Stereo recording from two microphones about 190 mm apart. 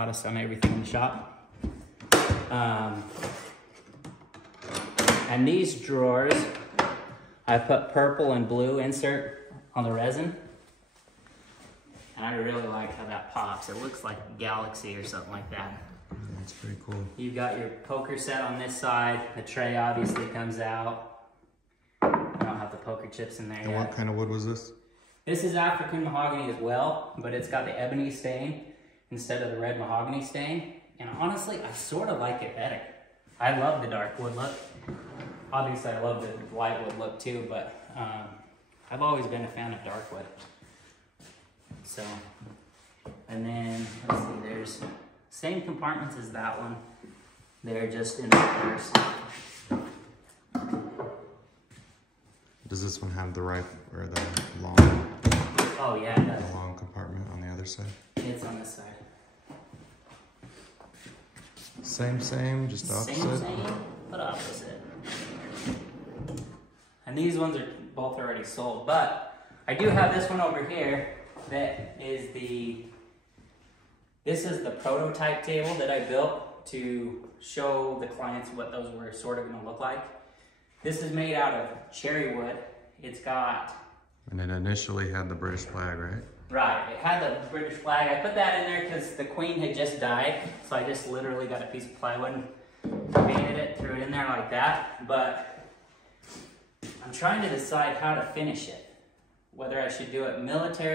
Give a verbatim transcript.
Hottest on everything in the shop. Um, and these drawers, I put purple and blue insert on the resin. And I really like how that pops. It looks like a galaxy or something like that. That's pretty cool. You've got your poker set on this side. The tray obviously comes out. I don't have the poker chips in there and yet. What kind of wood was this? This is African mahogany as well, but it's got the ebony stain instead of the red mahogany stain. And honestly, I sort of like it better. I love the dark wood look. Obviously, I love the light wood look too, but um, I've always been a fan of dark wood. So, and then, let's see, there's same compartments as that one. They're just in reverse. Does this one have the right, or the long? Oh yeah, it does. The long compartment on the other side? It's on this side. Same, same, just opposite? Same, same, but opposite. And these ones are both already sold, but I do have this one over here that is the, this is the prototype table that I built to show the clients what those were sort of gonna look like. This is made out of cherry wood. It's got... And it initially had the British flag, right? Right, it had the British flag. I put that in there because the Queen had just died, so I just literally got a piece of plywood and painted it, threw it in there like that. But I'm trying to decide how to finish it. Whether I should do it military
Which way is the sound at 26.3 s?
Centre (ahead or behind).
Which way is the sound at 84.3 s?
20° left (ahead or behind).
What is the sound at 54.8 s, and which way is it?
Door, centre (ahead or behind).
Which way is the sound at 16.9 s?
Centre (ahead or behind).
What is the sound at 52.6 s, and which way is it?
Speech, 25° left (ahead or behind).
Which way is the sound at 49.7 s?
Centre (ahead or behind).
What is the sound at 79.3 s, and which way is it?
Speech, 10° left (ahead or behind).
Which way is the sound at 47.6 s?
Centre (ahead or behind).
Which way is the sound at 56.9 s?
20° left (ahead or behind).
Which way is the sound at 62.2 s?
5° right (ahead or behind).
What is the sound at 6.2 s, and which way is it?
Chop, centre (ahead or behind).